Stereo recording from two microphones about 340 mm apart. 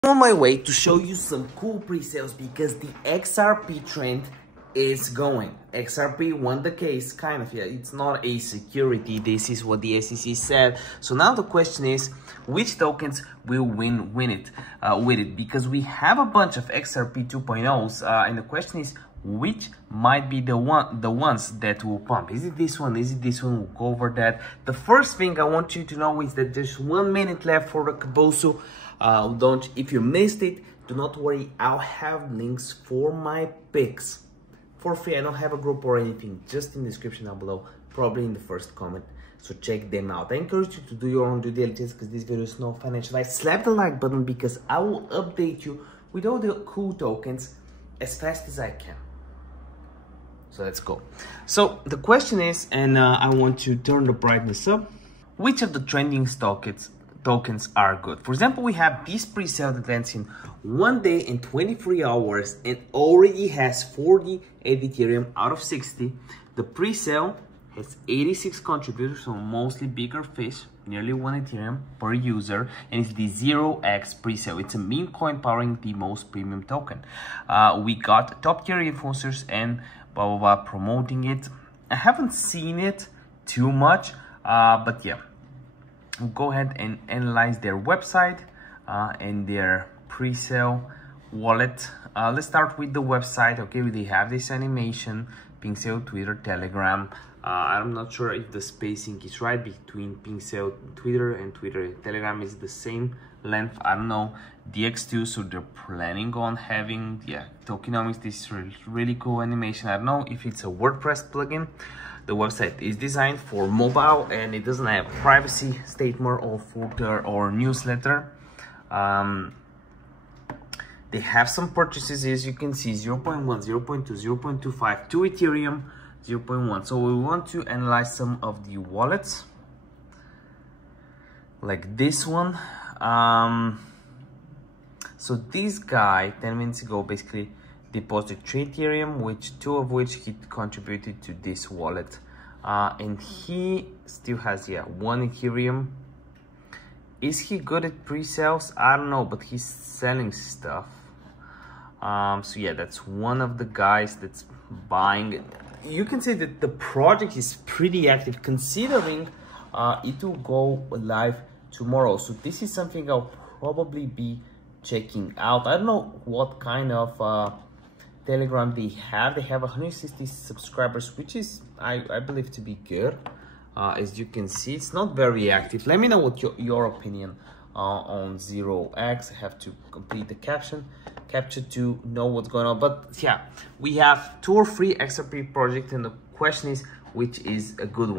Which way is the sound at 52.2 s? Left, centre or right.
Centre.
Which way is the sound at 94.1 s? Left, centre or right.
Centre.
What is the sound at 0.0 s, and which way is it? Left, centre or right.
Speech, centre.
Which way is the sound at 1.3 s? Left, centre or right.
Centre.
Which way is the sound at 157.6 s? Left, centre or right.
Right.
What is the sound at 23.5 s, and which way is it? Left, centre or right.
Speech, centre.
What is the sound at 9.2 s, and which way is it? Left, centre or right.
Speech, right.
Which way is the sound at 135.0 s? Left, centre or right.
Centre.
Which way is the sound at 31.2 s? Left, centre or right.
Centre.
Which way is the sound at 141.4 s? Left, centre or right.
Centre.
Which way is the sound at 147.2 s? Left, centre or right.
Centre.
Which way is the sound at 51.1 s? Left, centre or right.
Centre.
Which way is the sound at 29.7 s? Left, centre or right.
Centre.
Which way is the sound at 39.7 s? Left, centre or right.
Centre.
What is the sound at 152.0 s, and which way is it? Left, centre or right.
Speech, centre.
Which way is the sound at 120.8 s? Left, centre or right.
Centre.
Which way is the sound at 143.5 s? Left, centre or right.
Centre.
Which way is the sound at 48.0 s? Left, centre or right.
Centre.